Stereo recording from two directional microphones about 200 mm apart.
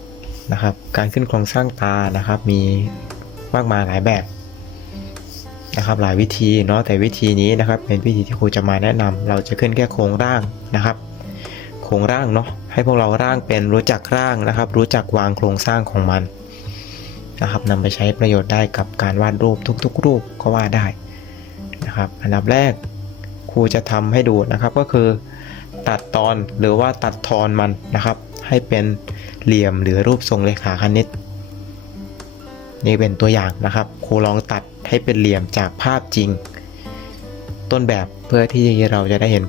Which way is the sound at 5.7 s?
50° left (ahead or behind).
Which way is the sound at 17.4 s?
50° left (ahead or behind).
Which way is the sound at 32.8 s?
50° left (ahead or behind).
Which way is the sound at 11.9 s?
50° left (ahead or behind).